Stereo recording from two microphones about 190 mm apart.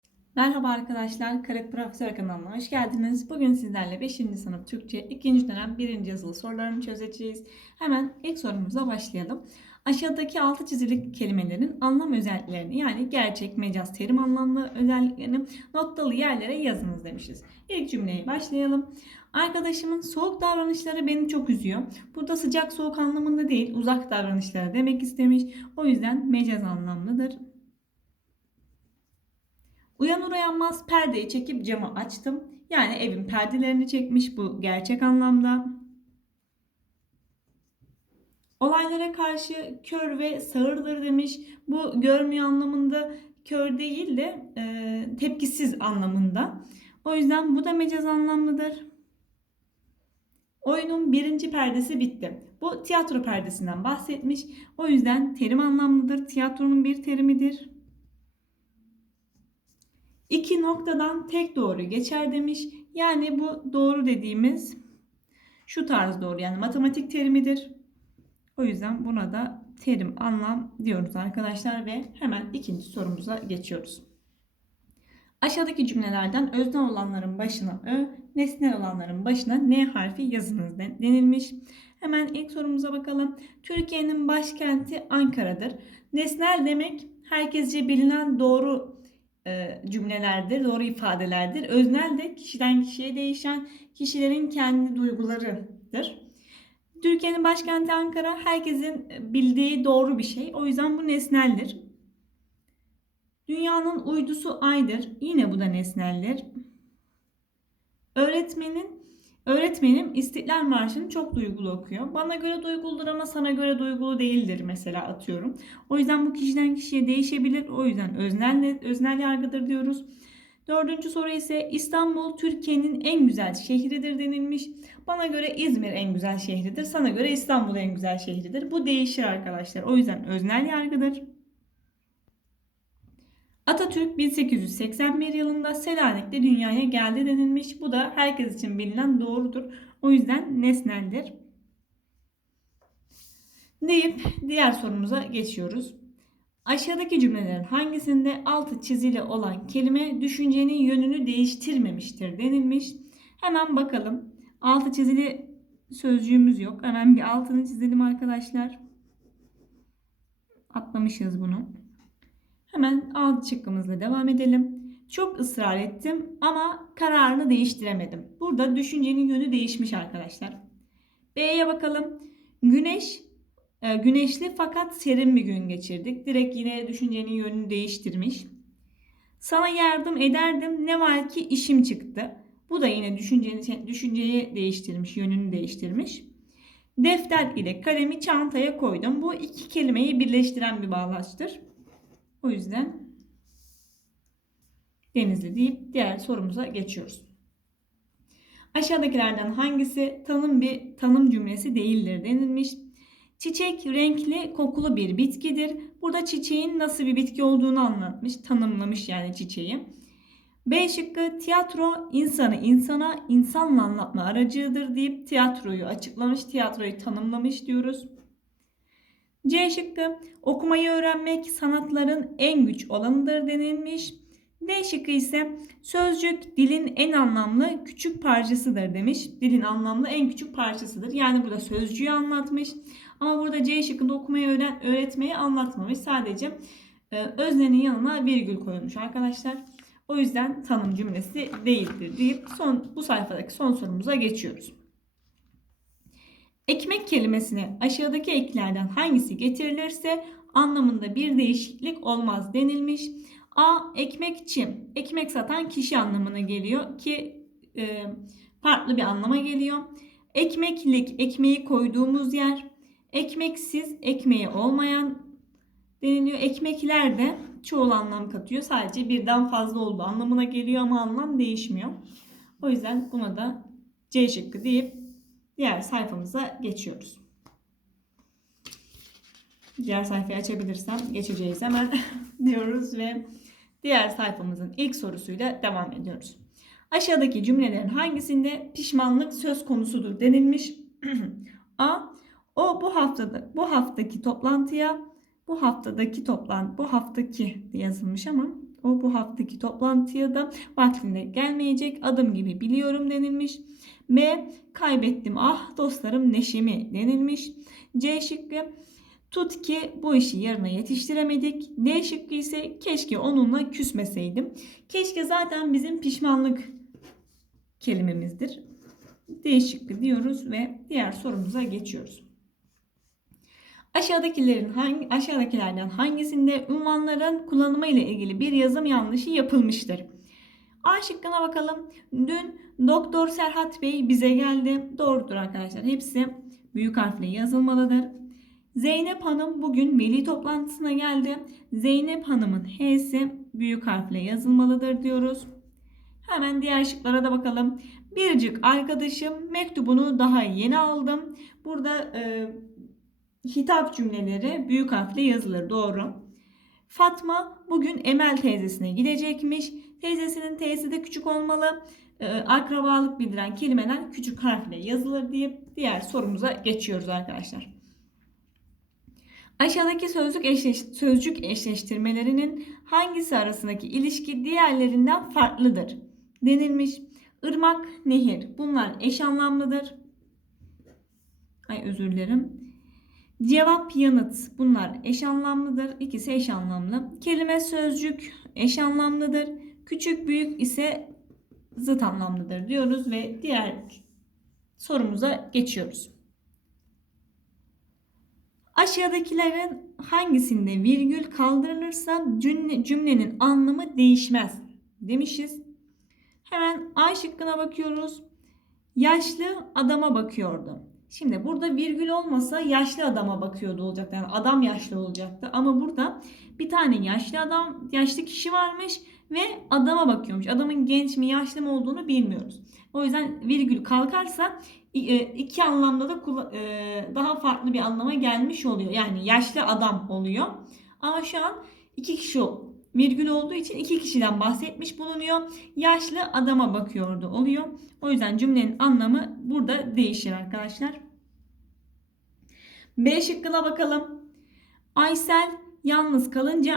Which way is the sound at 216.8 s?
50° right (ahead or behind).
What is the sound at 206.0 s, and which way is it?
A woman's voice, 55° right (ahead or behind).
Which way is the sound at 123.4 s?
50° right (ahead or behind).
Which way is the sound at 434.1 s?
45° right (ahead or behind).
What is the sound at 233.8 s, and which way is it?
A woman's voice, 45° right (ahead or behind).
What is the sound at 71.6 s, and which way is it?
A woman's voice, 45° right (ahead or behind).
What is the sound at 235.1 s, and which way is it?
A woman's voice, 40° right (ahead or behind).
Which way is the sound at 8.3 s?
45° right (ahead or behind).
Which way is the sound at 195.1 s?
40° right (ahead or behind).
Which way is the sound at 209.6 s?
50° right (ahead or behind).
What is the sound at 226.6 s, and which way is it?
A woman's voice, 55° right (ahead or behind).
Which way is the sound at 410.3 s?
50° right (ahead or behind).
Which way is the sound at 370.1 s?
50° right (ahead or behind).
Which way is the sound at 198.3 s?
40° right (ahead or behind).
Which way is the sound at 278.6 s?
20° right (ahead or behind).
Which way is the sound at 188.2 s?
50° right (ahead or behind).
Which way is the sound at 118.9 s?
50° right (ahead or behind).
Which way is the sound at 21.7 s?
45° right (ahead or behind).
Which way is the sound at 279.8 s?
35° right (ahead or behind).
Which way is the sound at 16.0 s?
50° right (ahead or behind).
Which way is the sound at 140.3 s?
55° right (ahead or behind).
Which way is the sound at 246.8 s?
45° right (ahead or behind).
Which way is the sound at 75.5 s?
50° right (ahead or behind).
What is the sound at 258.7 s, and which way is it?
A woman's voice, 45° right (ahead or behind).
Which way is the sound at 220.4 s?
55° right (ahead or behind).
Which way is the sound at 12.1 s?
50° right (ahead or behind).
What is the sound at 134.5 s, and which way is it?
Speech, 55° right (ahead or behind).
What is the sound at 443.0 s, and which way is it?
Speech, 50° right (ahead or behind).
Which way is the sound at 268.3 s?
45° right (ahead or behind).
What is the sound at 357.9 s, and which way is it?
A woman's voice, 55° right (ahead or behind).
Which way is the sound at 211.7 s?
55° right (ahead or behind).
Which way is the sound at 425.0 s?
45° right (ahead or behind).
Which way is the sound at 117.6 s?
60° right (ahead or behind).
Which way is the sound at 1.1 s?
50° right (ahead or behind).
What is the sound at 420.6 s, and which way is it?
Speech, 50° right (ahead or behind).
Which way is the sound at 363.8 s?
55° right (ahead or behind).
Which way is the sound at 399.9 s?
45° right (ahead or behind).